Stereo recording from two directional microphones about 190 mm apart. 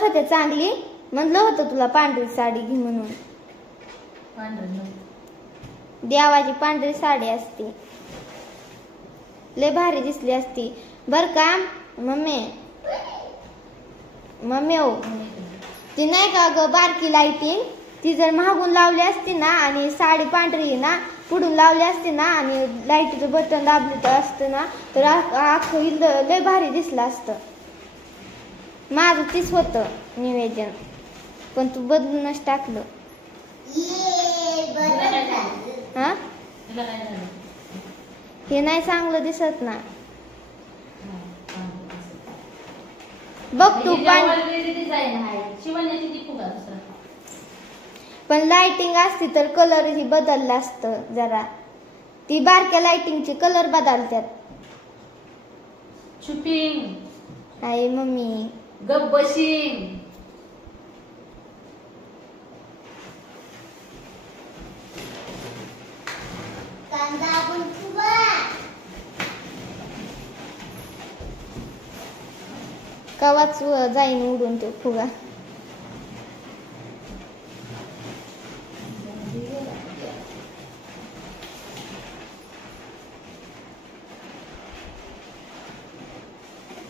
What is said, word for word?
होते चांगली म्हणलं होतं तुला पांढरी साडी घे म्हणून. देवाची पांढरी साडी असते लय भारी दिसली असती बर का मम्मी. मम्मी हो ती नाही का ग बारकी लाईटिंग ती जर मागून लावली असती ना आणि साडी पांढरी ना पुढून लावली असते ना आणि लाईटीचं बटन दाबलं असतं ना तर अख्खं लय भारी दिसलं असतं. माझं तीच होतं निवेदन पण तू बदलूनच टाकलं. हा हे नाही चांगलं दिसत ना. बघ तू पण लाइटिंग असती तर कलर ही बदलला असतं जरा. ती बारक्या लाइटिंगचे कलर बदलतात. शूटिंग आहे मम्मी गब्बशिंग. कवाच जाईन उडून ते फुगा.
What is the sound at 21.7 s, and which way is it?
A child's voice, 10° left (ahead or behind).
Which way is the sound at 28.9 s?
10° left (ahead or behind).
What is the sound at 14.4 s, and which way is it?
A child's voice, 10° left (ahead or behind).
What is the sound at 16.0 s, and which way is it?
A child's voice, 20° left (ahead or behind).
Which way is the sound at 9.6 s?
5° left (ahead or behind).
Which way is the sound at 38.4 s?
5° left (ahead or behind).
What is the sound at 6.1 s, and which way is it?
A child's voice, 5° left (ahead or behind).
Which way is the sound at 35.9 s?
5° left (ahead or behind).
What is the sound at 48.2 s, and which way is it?
A child's voice, 10° left (ahead or behind).